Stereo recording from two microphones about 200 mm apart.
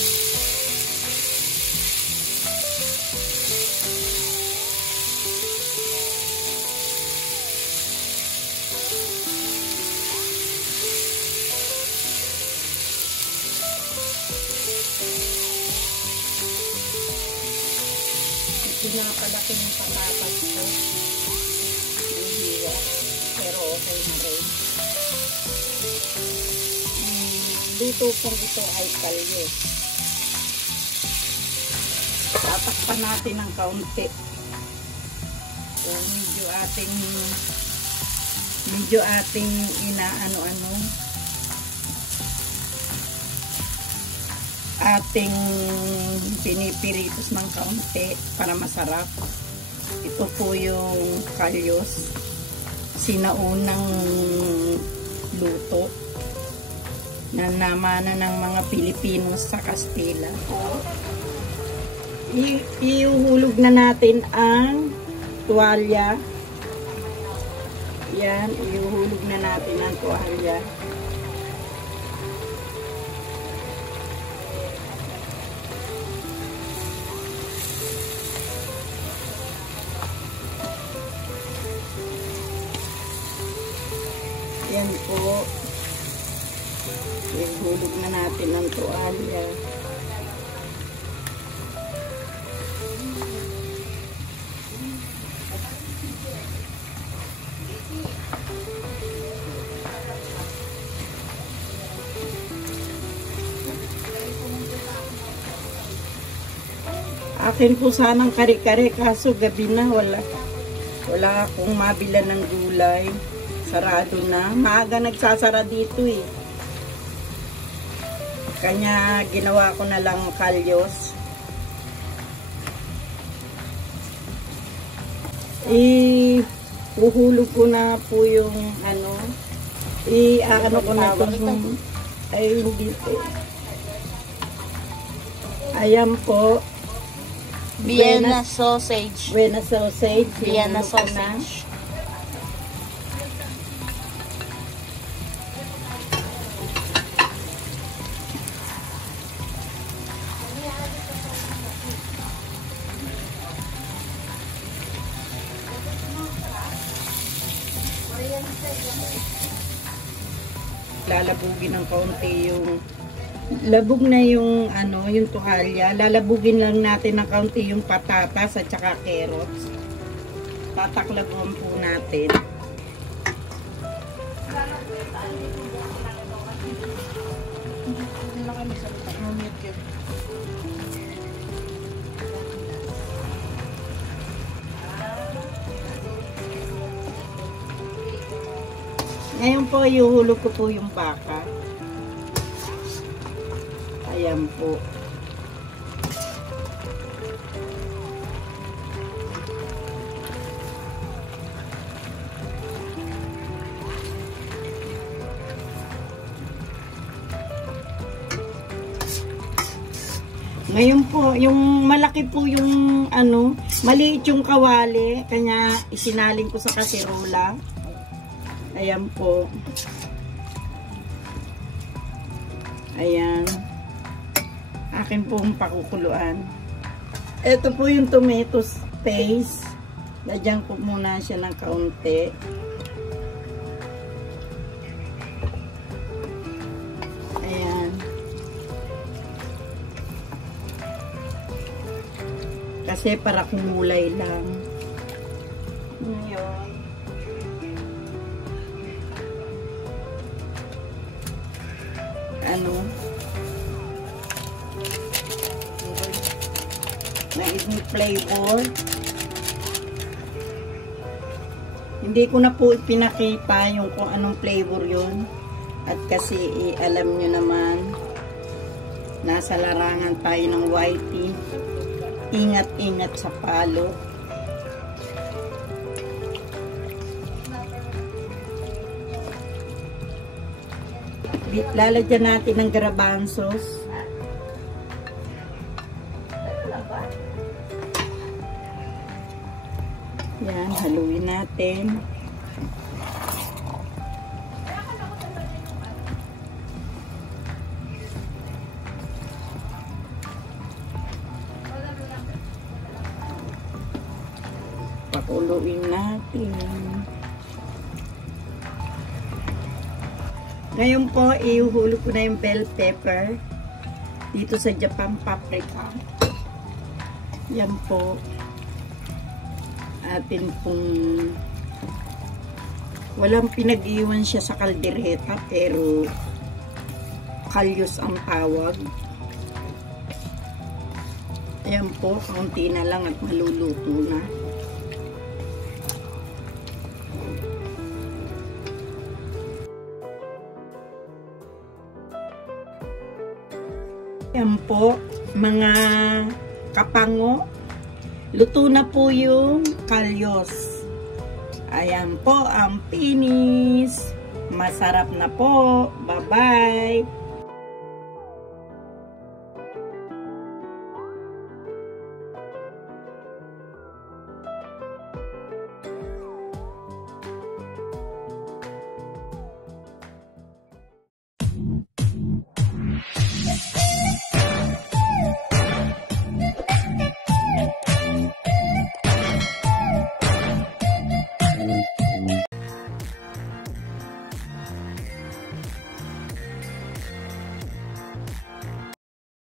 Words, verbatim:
Pinapalaki ng patatas ko. Nahiya. Pero okay na rin. Hmm, dito pong ito ay kalye. Tatakpan natin ng kaunti. So, medyo ating medyo ating inaano-ano ating pinipiritos ng kaunti para masarap. Ito po yung kalyos, sinaunang luto na namana ng mga Pilipino sa Kastila. I iuhulog na natin ang tuwalya. Yan, iuhulog na natin ang tuwalya. Yan po. Ihulog na natin ang tuwalya. Akin po sanang kare-kare kaso gabi na wala. Wala akong mabila ng gulay. Sarado na. Maaga nagsasara dito eh. Kanya ginawa ko na lang kalyos. I-uhulog ko na po yung ano. I-ano ko na itong ay dito. Ayan po. Vienna sausage. Vienna sausage. Vienna sausage. Lalabugin ng kaunti yung labog na yung ano, yung tuhalya. Lalabugin lang natin ng kaunti yung patatas at saka carrots. Tataklabuhan po natin. Ngayon po, iuhulog ko po yung baka. Ayan po. Ngayon po, yung malaki po yung ano, maliit yung kawali, kanya isinaling ko sa kasirola. Ayan po. Ayan. Akin pong pakukuluan. Ito po yung tomato paste. Lagyan ko muna siya ng kaunti. Ayan. Kasi para kumulay lang. Ngayon. Ano? May flavor. Hindi ko na po pinakita yung kung anong flavor yun. At kasi eh, alam nyo naman, nasa larangan tayo ng whitey. Ingat-ingat sa palo. Lalagyan natin ng garbanzos. Yan, haluin natin. Pakuluin natin. Ngayon po, ihuhulog ko na yung bell pepper. Dito sa Japan paprika. Yan po. Atin pong walang pinag-iwan siya sa kaldereta, pero kalyos ang tawag. Ayan po, kaunti na lang at maluluto na. Ayan po, mga kapango. Luto na po yung kalyos. Ayan po ang finish. Masarap na po. Bye-bye.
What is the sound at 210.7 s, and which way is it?
Speech, 35° right (ahead or behind).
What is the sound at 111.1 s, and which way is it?
Speech, 35° right (ahead or behind).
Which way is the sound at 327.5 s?
35° right (ahead or behind).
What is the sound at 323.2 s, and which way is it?
A woman's voice, 35° right (ahead or behind).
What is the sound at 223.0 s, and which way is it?
Speech, 35° right (ahead or behind).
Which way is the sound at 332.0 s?
45° right (ahead or behind).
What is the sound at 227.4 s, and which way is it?
Speech, 35° right (ahead or behind).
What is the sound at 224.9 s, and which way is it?
Speech, 45° right (ahead or behind).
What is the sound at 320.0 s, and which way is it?
Speech, 35° right (ahead or behind).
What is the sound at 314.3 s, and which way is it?
Speech, 40° right (ahead or behind).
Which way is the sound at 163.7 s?
35° right (ahead or behind).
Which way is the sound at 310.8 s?
35° right (ahead or behind).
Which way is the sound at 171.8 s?
45° right (ahead or behind).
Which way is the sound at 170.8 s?
35° right (ahead or behind).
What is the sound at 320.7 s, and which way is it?
Music, 30° right (ahead or behind).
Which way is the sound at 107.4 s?
35° right (ahead or behind).